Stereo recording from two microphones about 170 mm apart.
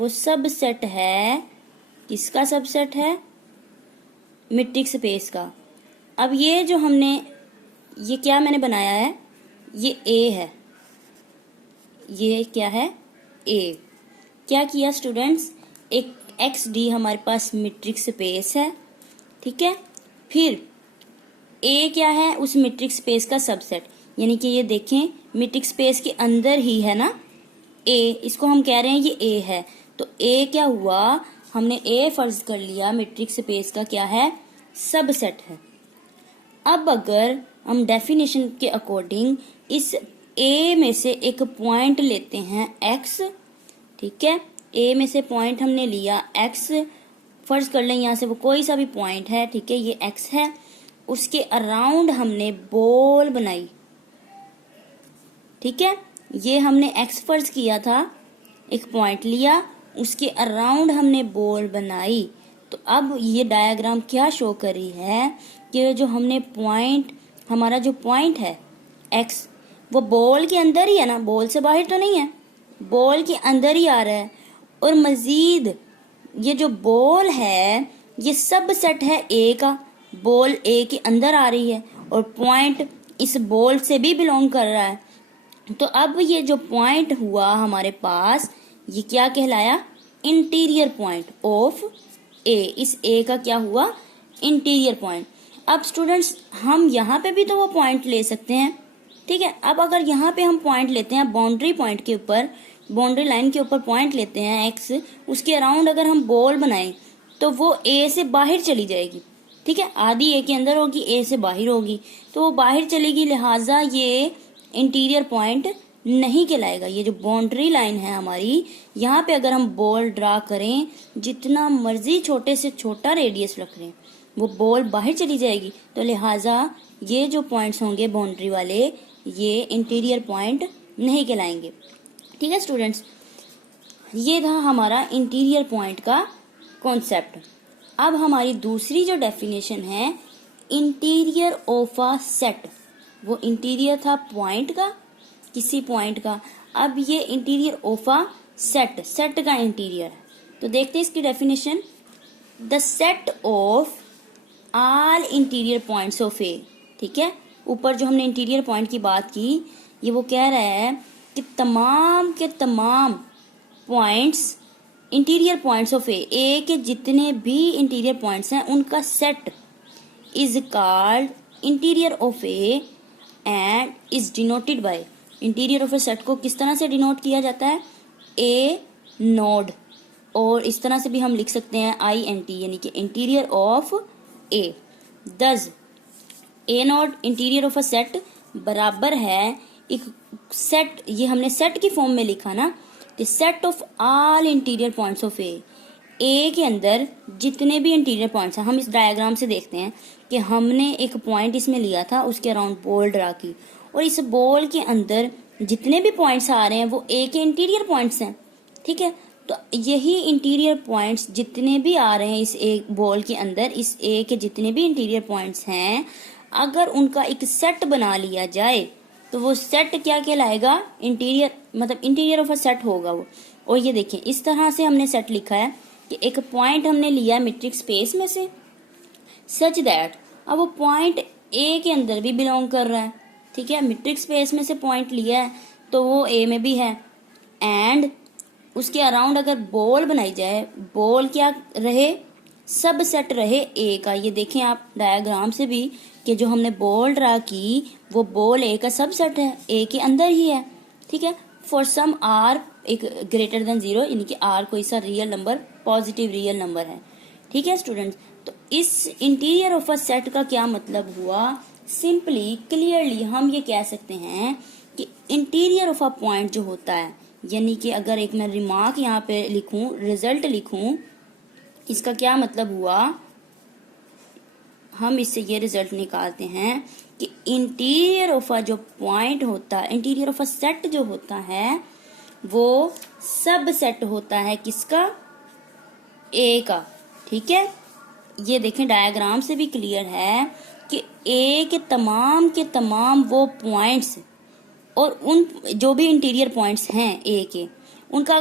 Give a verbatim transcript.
वो सबसेट है, किसका सबसेट है? मीट्रिक स्पेस का। अब ये जो हमने, ये क्या मैंने बनाया है, ये ए है, ये क्या है? ए। क्या किया स्टूडेंट्स? एक एक्स डी हमारे पास मीट्रिक स्पेस है, ठीक है। फिर ए क्या है? उस मीट्रिक स्पेस का सबसेट, यानी कि ये देखें मीट्रिक स्पेस के अंदर ही है ना ए, इसको हम कह रहे हैं ये ए है। तो ए क्या हुआ? हमने ए फर्ज कर लिया मीट्रिक स्पेस का क्या है? सबसेट है। अब अगर हम डेफिनेशन के अकॉर्डिंग इस ए में से एक पॉइंट लेते हैं एक्स, ठीक है, ए में से पॉइंट हमने लिया एक्स, फर्ज कर लें यहाँ से वो कोई सा भी पॉइंट है, ठीक है, ये एक्स है, उसके अराउंड हमने बॉल बनाई, ठीक है। ये हमने एक्स फर्ज किया था, एक पॉइंट लिया, उसके अराउंड हमने बॉल बनाई। तो अब ये डायग्राम क्या शो कर रही है कि जो हमने पॉइंट, हमारा जो पॉइंट है एक्स, वो बॉल के अंदर ही है ना, बॉल से बाहर तो नहीं है, बॉल के अंदर ही आ रहा है। और मजीद ये जो बॉल है ये सबसेट है ए का, बॉल ए के अंदर आ रही है और पॉइंट इस बॉल से भी बिलोंग कर रहा है। तो अब ये जो पॉइंट हुआ हमारे पास, ये क्या कहलाया? इंटीरियर पॉइंट ऑफ ए। इस ए का क्या हुआ? Interior point. अब स्टूडेंट्स हम यहाँ पे भी तो वो पॉइंट ले सकते हैं, ठीक है। अब अगर यहाँ पे हम पॉइंट लेते हैं बाउंड्री पॉइंट के ऊपर, बाउंड्री लाइन के ऊपर पॉइंट लेते हैं एक्स, उसके अराउंड अगर हम बॉल बनाएं तो वो ए से बाहर चली जाएगी, ठीक है, आधी ए के अंदर होगी, ए से बाहर होगी, तो वो बाहर चलेगी, लिहाजा ये इंटीरियर पॉइंट नहीं कहलाएगा। ये जो बाउंड्री लाइन है हमारी, यहाँ पे अगर हम बॉल ड्रा करें, जितना मर्जी छोटे से छोटा रेडियस रख रहे हैं, वो बॉल बाहर चली जाएगी, तो लिहाजा ये जो पॉइंट्स होंगे बाउंड्री वाले, ये इंटीरियर पॉइंट नहीं कहलाएंगे, ठीक है स्टूडेंट्स। ये था हमारा इंटीरियर पॉइंट का कॉन्सेप्ट। अब हमारी दूसरी जो डेफिनेशन है इंटीरियर ऑफ अ सेट, वो इंटीरियर था पॉइंट का, किसी पॉइंट का। अब ये interior of a set, set का इंटीरियर है। तो देखते हैं इसकी definition. The set of all interior points of ए, ठीक है, ऊपर जो हमने इंटीरियर पॉइंट की बात की, ये वो कह रहा है कि तमाम के तमाम पॉइंट्स, इंटीरियर पॉइंट्स ऑफ ए, ए के जितने भी इंटीरियर पॉइंट्स हैं उनका set is called interior of A and is denoted by. Interior of A set को किस तरह से डिनोट किया जाता है? ए नोड, और इस तरह से भी हम लिख सकते हैं आई एन टी, यानी कि इंटीरियर ऑफ ए। दस ए node interior of a set बराबर है एक सेट, ये हमने सेट की फॉर्म में लिखा ना, the set of all interior points of ए। ए के अंदर जितने भी इंटीरियर पॉइंट्स हैं, हम इस डायग्राम से देखते हैं कि हमने एक पॉइंट इसमें लिया था, उसके अराउंड बॉल ड्रा की, और इस बॉल के अंदर जितने भी पॉइंट्स आ रहे हैं वो ए के इंटीरियर पॉइंट्स हैं, ठीक है। तो यही इंटीरियर पॉइंट्स जितने भी आ रहे हैं इस ए बॉल के अंदर, इस ए के जितने भी इंटीरियर पॉइंट्स हैं, अगर उनका एक सेट बना लिया जाए तो वो सेट क्या कहलाएगा? इंटीरियर, मतलब इंटीरियर ऑफ अ सेट होगा वो। और ये देखिए इस तरह से हमने सेट लिखा है कि एक पॉइंट हमने लिया मीट्रिक स्पेस में से, सच दैट अब वो पॉइंट ए के अंदर भी बिलोंग कर रहा है, ठीक है, मीट्रिक स्पेस में से पॉइंट लिया है तो वो ए में भी है, एंड उसके अराउंड अगर बॉल बनाई जाए, बॉल क्या रहे? सब सेट रहे ए का। ये देखें आप डायग्राम से भी कि जो हमने बॉल ड्रा की वो बॉल ए का सब सेट है, ए के अंदर ही है, ठीक है। फॉर सम आर एक ग्रेटर देन जीरो, यानी कि आर कोई सा real number, positive real number है, ठीक है स्टूडेंट्स। तो इस इंटीरियर ऑफ अ सेट का क्या मतलब हुआ? सिंपली क्लियरली हम ये कह सकते हैं कि इंटीरियर ऑफ अ पॉइंट जो होता है, यानी कि अगर एक मैं रिमार्क यहाँ पे लिखूं, रिजल्ट लिखूं, इसका क्या मतलब हुआ? हम इससे ये रिजल्ट निकालते हैं कि इंटीरियर ऑफ अ जो पॉइंट होता है, इंटीरियर ऑफ अ सेट जो होता है वो सब सेट होता है किसका? ए का, ठीक है। ये देखें डायग्राम से भी क्लियर है कि ए के तमाम के तमाम वो पॉइंट्स और उन जो भी इंटीरियर पॉइंट्स हैं ए के, उनका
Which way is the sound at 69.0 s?
40° right (ahead or behind).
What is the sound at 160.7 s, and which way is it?
A woman's voice, 35° right (ahead or behind).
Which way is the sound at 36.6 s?
40° right (ahead or behind).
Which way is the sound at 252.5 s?
35° right (ahead or behind).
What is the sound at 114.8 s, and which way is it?
A woman's voice, 35° right (ahead or behind).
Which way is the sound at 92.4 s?
35° right (ahead or behind).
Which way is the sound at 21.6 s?
35° right (ahead or behind).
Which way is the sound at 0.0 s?
35° right (ahead or behind).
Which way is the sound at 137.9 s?
35° right (ahead or behind).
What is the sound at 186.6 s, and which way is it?
A woman's voice, 35° right (ahead or behind).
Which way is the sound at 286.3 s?
45° right (ahead or behind).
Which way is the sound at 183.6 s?
35° right (ahead or behind).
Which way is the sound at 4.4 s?
40° right (ahead or behind).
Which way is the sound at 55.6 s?
40° right (ahead or behind).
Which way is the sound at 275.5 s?
45° right (ahead or behind).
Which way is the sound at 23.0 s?
35° right (ahead or behind).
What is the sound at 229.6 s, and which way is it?
A woman's voice, 35° right (ahead or behind).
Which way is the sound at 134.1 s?
35° right (ahead or behind).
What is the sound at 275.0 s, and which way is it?
A woman's voice, 45° right (ahead or behind).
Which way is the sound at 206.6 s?
40° right (ahead or behind).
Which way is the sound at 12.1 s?
35° right (ahead or behind).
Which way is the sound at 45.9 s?
40° right (ahead or behind).